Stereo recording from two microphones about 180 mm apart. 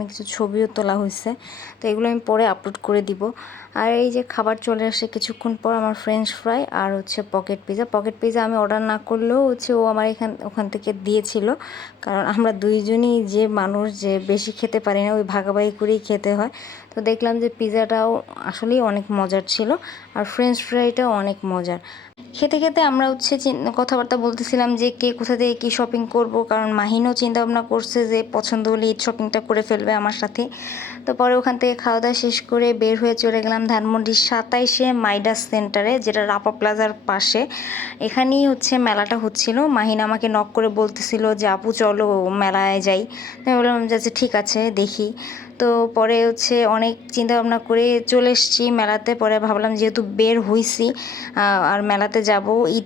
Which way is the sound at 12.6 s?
30° left (ahead or behind).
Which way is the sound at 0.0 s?
25° left (ahead or behind).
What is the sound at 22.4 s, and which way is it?
A woman's voice, 35° left (ahead or behind).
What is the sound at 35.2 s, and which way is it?
Speech, 20° left (ahead or behind).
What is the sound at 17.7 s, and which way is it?
A woman's voice, 20° left (ahead or behind).